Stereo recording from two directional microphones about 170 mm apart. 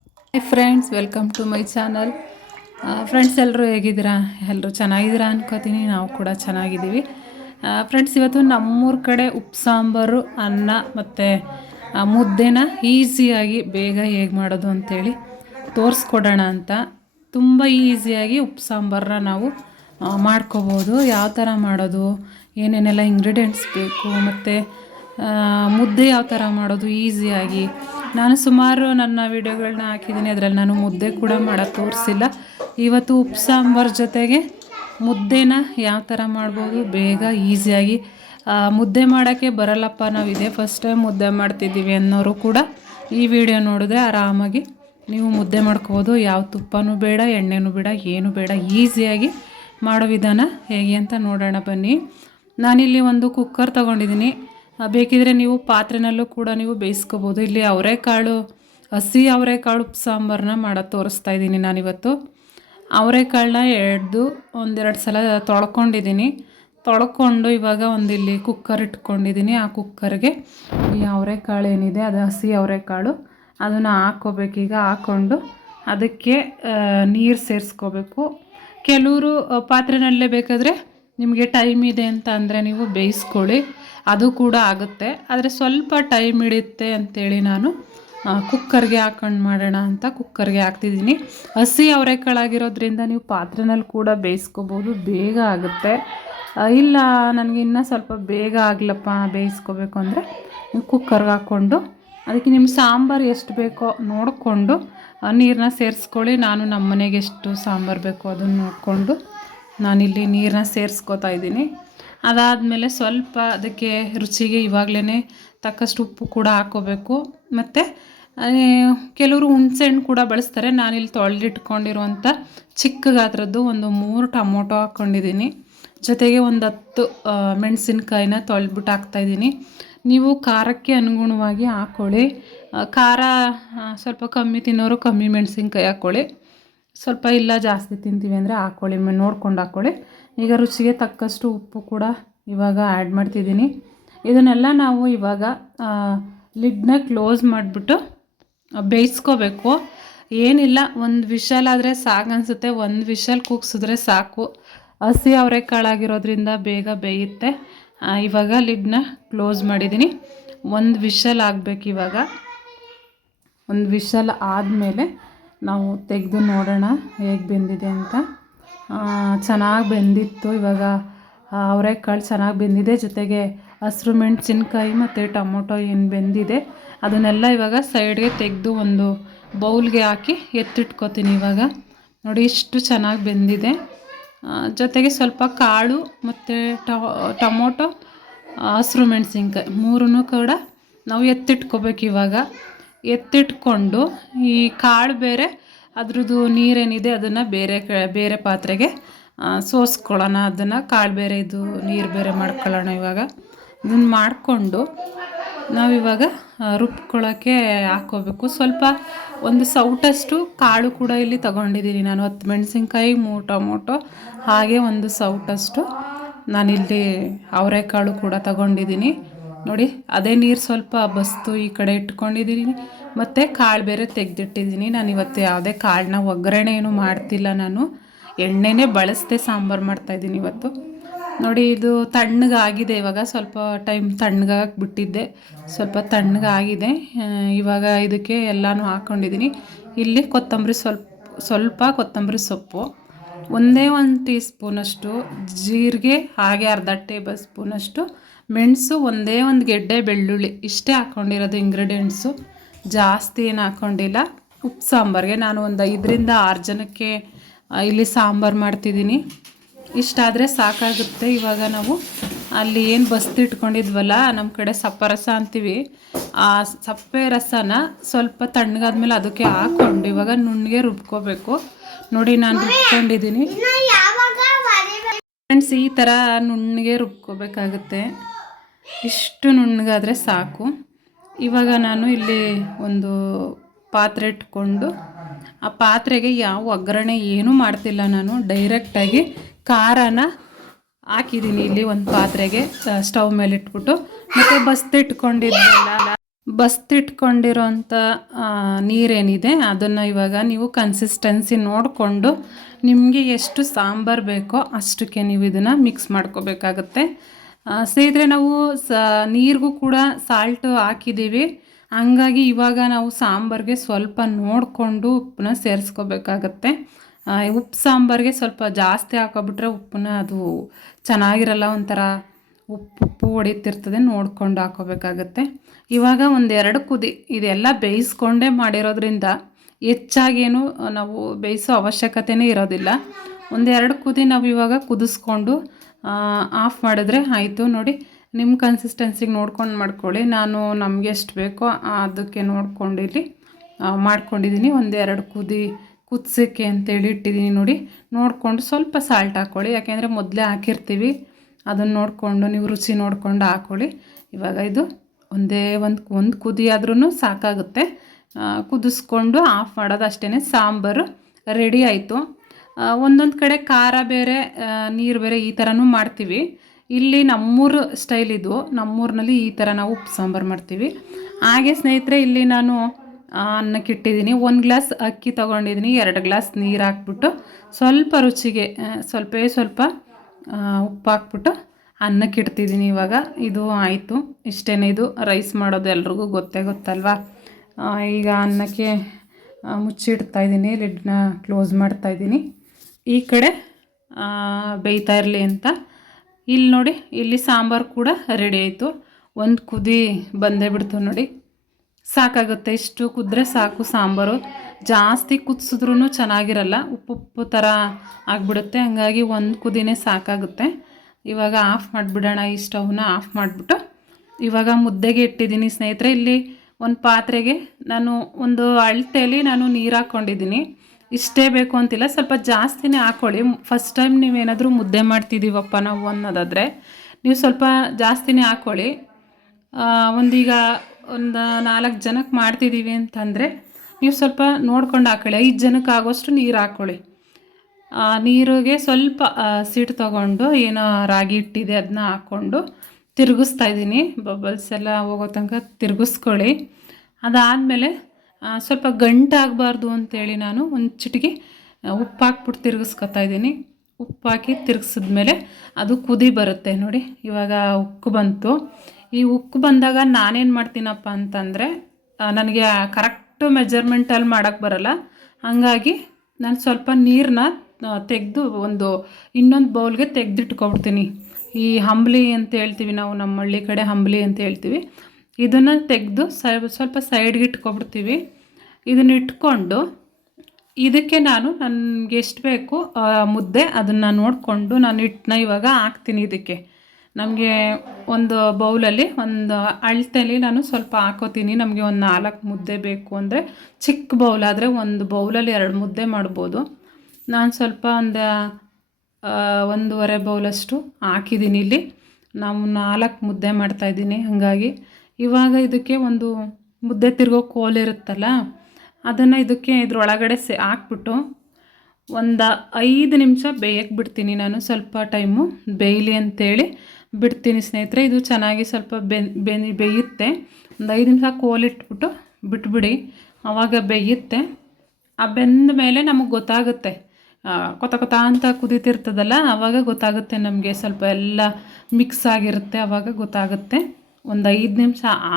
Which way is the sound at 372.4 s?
15° left (ahead or behind).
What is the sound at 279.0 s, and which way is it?
A child's voice, 10° left (ahead or behind).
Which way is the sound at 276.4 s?
15° left (ahead or behind).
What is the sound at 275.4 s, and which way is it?
Speech, 25° left (ahead or behind).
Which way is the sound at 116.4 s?
30° left (ahead or behind).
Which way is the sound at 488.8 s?
25° left (ahead or behind).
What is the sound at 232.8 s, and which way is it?
Speech, 25° left (ahead or behind).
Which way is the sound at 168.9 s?
10° left (ahead or behind).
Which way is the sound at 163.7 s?
20° left (ahead or behind).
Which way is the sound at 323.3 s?
25° left (ahead or behind).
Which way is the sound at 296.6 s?
25° left (ahead or behind).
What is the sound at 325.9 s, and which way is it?
Speech, 20° left (ahead or behind).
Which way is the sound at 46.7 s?
30° left (ahead or behind).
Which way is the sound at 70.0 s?
30° left (ahead or behind).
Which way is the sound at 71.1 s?
15° left (ahead or behind).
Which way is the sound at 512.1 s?
15° left (ahead or behind).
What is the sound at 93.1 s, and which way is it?
A woman's voice, 20° left (ahead or behind).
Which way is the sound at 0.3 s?
30° left (ahead or behind).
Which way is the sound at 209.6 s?
25° left (ahead or behind).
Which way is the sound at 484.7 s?
25° left (ahead or behind).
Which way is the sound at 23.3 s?
25° left (ahead or behind).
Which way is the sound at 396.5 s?
20° left (ahead or behind).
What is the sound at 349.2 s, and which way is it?
Speech, 25° left (ahead or behind).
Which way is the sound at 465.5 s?
20° left (ahead or behind).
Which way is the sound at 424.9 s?
35° left (ahead or behind).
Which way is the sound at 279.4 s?
5° left (ahead or behind).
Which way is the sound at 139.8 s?
20° left (ahead or behind).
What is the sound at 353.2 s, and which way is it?
Speech, 25° left (ahead or behind).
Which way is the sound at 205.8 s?
25° left (ahead or behind).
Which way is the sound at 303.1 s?
25° left (ahead or behind).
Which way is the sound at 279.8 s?
20° left (ahead or behind).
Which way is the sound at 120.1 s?
30° left (ahead or behind).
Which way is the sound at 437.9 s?
20° left (ahead or behind).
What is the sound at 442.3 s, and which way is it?
A woman's voice, 20° left (ahead or behind).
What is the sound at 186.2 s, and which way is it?
Speech, 30° left (ahead or behind).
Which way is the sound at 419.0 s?
20° left (ahead or behind).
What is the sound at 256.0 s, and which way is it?
A child's voice, 20° left (ahead or behind).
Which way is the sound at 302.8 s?
15° left (ahead or behind).